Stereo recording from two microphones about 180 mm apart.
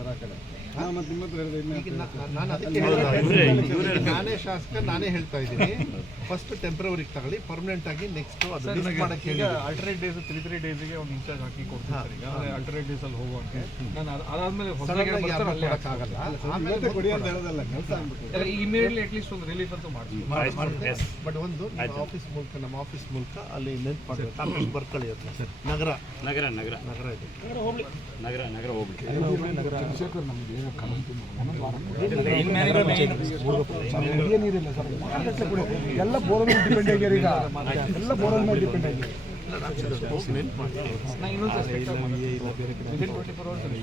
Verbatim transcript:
ನಾನೇ ಶಾಸಕ ನಾನೇ ಹೇಳ್ತಾ ಇದ್ದೀನಿ, ಫಸ್ಟ್ ಟೆಂಪ್ರವರಿ ತಗೊಳ್ಳಿ, ಪರ್ಮನೆಂಟ್ ಆಗಿ next alternate days three three ಡೇಸ್ಗೆ ಒಂದು ಇನ್ಚಾರ್ಜ್ ಹಾಕಿ ಕೊಡ್ತಾರೆ. ಈಗ ಆಲ್ಟರ್ನೇಟ್ ಡೇಸ್ ಅಲ್ಲಿ ಹೋಗುವಂಗೆ ನಾನು ಅದಾದ್ಮೇಲೆ ಆಗಲ್ಲ, ಇಮಿಡಿಯೇಟ್ಲಿ ಅಟ್ಲೀಸ್ಟ್ ಒಂದು ರಿಲೀಫ್ ಅಂತೂ ಮಾಡ್ತೀವಿ. ಬಟ್ ಒಂದು ಆಫೀಸ್ ಮೂಲಕ ನಮ್ಮ ಆಫೀಸ್ ಮೂಲಕ ಅಲ್ಲಿ ನೆನ್ಪು ಮಾಡಬೇಕು, ಸಾಕಷ್ಟು ಬರ್ಕೊಳ್ಳಿ ನಗರ ನಗರ ನಗರ ನಗರ ಇದೆ ನಗರ ನಗರ ಹೋಗ್ಬಿಟ್ಟು ನಗರ ನಮಗೆ ನೀರಿಲ್ಲ ಸರ್, ಎಲ್ಲ ಬೋರ್ವೆಲ್ ಡಿಪೆಂಡ್ ಆಗ್ಯಾರ. ಈಗ ಎಲ್ಲ ಬೋರ್ವೆಲ್ ಮೇಲೆ ಡಿಪೆಂಡ್ ಆಗ್ಯಾರ.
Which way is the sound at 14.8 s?
Centre (ahead or behind).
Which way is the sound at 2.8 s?
15° left (ahead or behind).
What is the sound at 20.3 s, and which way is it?
A man's voice, 10° left (ahead or behind).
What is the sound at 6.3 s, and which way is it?
Speech, 5° left (ahead or behind).